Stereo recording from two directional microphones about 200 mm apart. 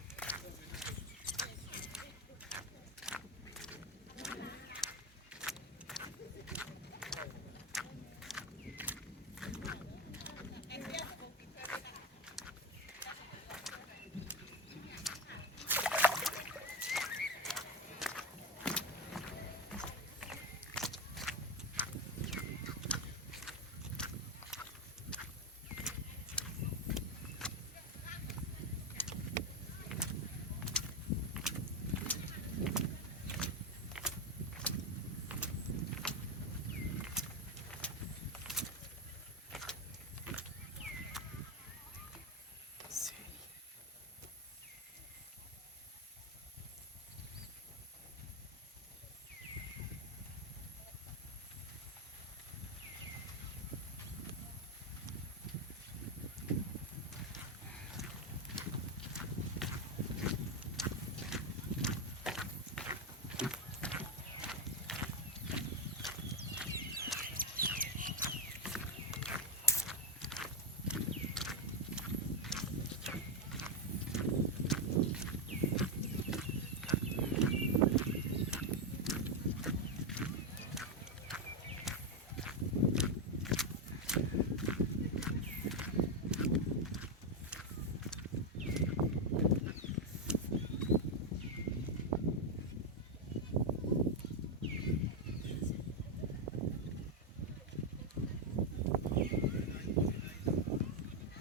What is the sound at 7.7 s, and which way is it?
Vehicle, centre (ahead or behind).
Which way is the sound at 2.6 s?
5° right (ahead or behind).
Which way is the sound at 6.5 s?
Centre (ahead or behind).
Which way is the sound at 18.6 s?
5° left (ahead or behind).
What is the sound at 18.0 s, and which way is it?
Walk, centre (ahead or behind).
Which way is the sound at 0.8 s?
Centre (ahead or behind).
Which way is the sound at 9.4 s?
Centre (ahead or behind).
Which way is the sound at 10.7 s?
55° left (ahead or behind).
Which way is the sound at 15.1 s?
Centre (ahead or behind).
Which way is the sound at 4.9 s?
5° right (ahead or behind).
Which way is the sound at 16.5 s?
Centre (ahead or behind).